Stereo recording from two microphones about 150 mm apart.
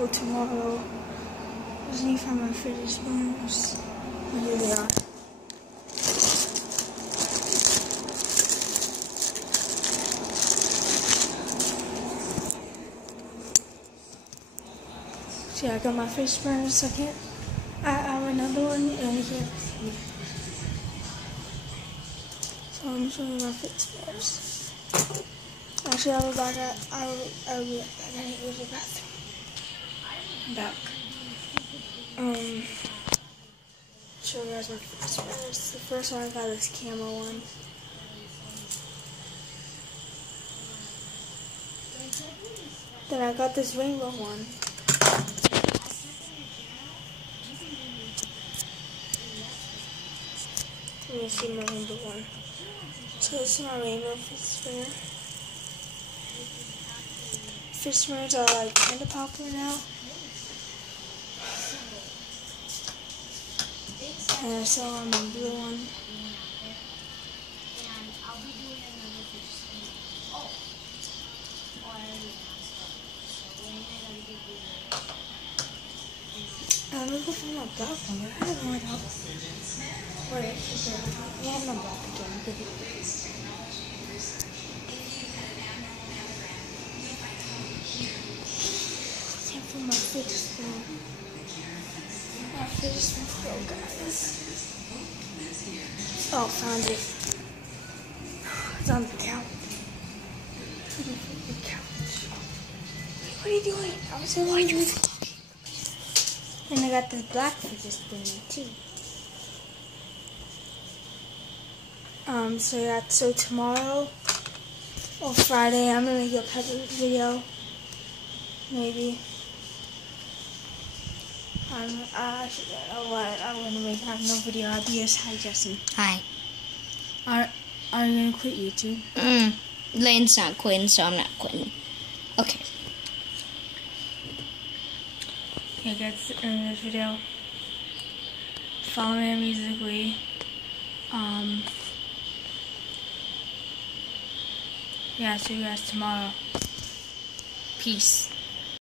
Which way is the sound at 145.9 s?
Centre (ahead or behind).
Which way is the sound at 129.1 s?
15° right (ahead or behind).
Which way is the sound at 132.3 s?
65° right (ahead or behind).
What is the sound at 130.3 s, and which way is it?
A woman's voice, 50° right (ahead or behind).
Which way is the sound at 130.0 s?
35° right (ahead or behind).